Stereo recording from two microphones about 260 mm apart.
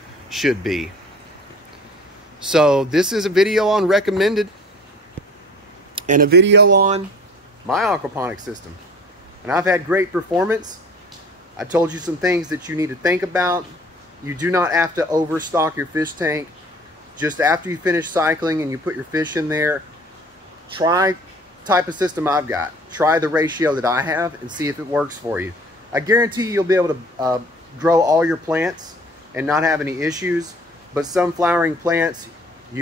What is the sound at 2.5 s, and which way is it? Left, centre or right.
Speech, centre.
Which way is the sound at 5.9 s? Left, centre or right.
Right.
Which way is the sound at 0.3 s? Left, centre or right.
Centre.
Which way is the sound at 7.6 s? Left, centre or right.
Centre.